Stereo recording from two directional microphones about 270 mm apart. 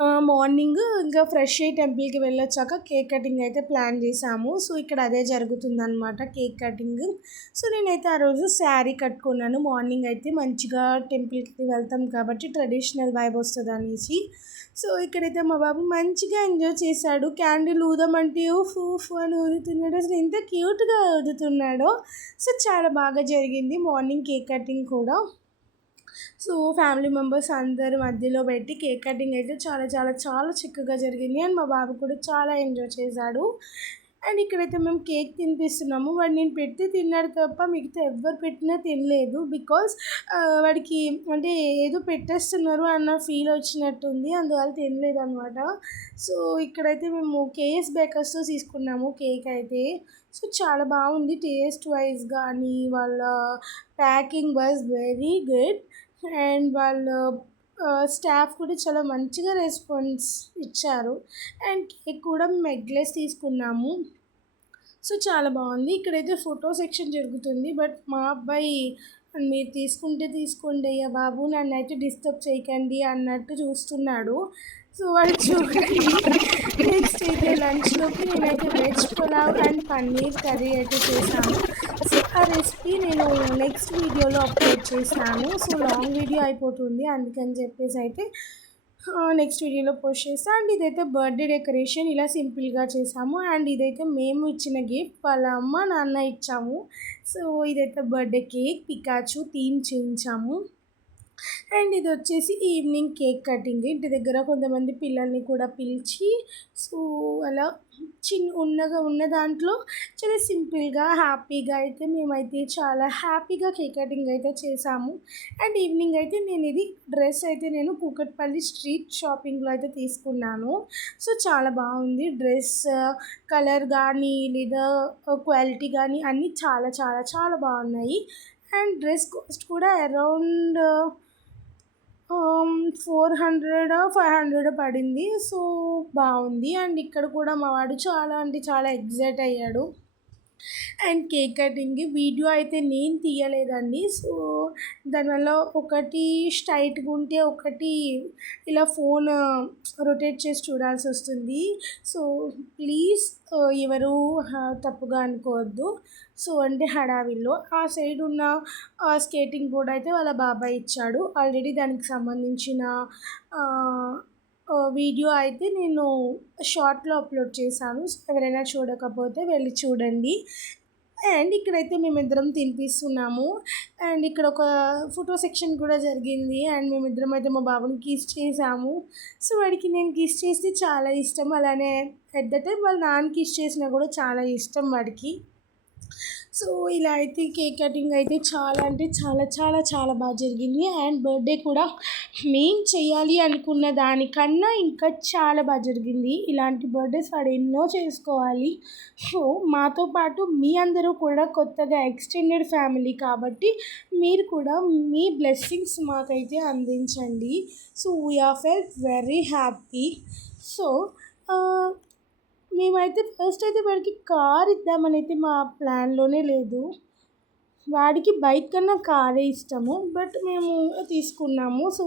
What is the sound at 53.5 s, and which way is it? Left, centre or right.
A woman's voice, centre.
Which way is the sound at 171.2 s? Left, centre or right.
Right.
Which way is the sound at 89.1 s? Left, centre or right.
Right.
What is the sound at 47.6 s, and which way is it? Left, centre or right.
A woman's voice, centre.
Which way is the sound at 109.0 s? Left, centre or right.
Right.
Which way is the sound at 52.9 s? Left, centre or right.
Right.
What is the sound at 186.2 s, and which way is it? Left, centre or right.
A woman's voice, centre.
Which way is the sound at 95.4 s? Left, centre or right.
Right.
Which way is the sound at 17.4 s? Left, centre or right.
Right.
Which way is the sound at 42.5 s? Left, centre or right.
Right.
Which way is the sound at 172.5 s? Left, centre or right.
Centre.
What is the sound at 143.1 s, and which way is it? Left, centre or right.
A woman's voice, centre.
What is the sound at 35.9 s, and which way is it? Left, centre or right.
A woman's voice, right.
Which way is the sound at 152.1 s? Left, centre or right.
Right.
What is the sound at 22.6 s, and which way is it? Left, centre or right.
A woman's voice, right.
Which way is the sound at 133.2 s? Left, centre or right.
Right.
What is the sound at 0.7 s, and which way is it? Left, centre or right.
A woman's voice, right.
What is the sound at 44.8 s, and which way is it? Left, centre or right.
A woman's voice, right.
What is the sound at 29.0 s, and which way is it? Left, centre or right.
A woman's voice, right.